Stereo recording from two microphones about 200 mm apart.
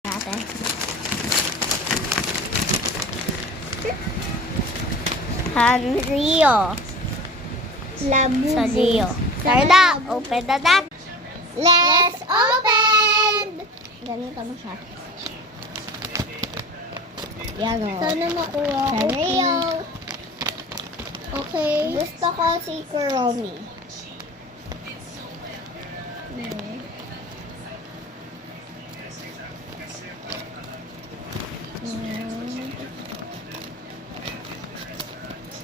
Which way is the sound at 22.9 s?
20° right (ahead or behind).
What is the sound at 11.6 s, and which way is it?
Child singing, 25° right (ahead or behind).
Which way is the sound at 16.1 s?
15° right (ahead or behind).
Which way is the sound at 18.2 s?
15° right (ahead or behind).